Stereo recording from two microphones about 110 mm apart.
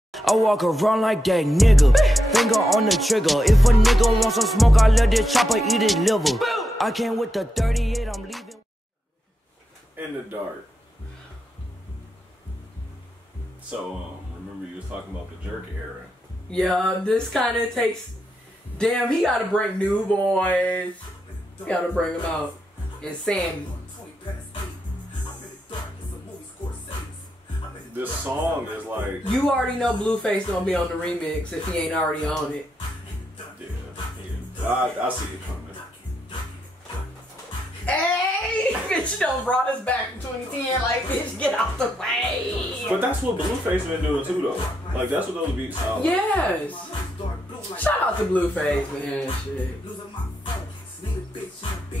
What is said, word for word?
I walk around like that nigga, finger on the trigger. If a nigga wants some smoke, I let this chopper eat his liver. I came with the thirty-eight, I'm leaving. In the dark. So, um, remember you was talking about the jerk era. Yeah, this kind of takes... Damn, he gotta bring new boys. He gotta bring them out. And Sammy. This song is like... You already know Blueface gonna be on the remix if he ain't already on it. Yeah, yeah. I, I see it coming. Hey! Bitch, you done brought us back in twenty ten. Like, bitch, get out the way. But that's what Blueface been doing too, though. Like, that's what those beats sound like. Yes. Shout out to Blueface, man. Shit.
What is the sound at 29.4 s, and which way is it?
Speech, 5° left (ahead or behind).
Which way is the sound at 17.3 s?
5° left (ahead or behind).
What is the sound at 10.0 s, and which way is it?
Speech, 15° right (ahead or behind).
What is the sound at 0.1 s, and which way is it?
Music, centre (ahead or behind).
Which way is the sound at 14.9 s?
10° right (ahead or behind).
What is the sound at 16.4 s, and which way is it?
Speech, 5° left (ahead or behind).